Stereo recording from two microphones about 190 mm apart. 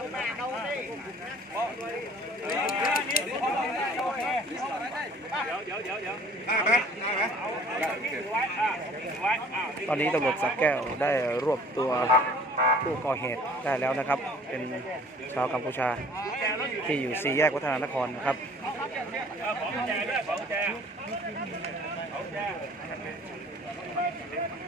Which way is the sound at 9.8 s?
10° left (ahead or behind).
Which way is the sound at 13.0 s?
15° left (ahead or behind).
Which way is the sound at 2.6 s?
50° left (ahead or behind).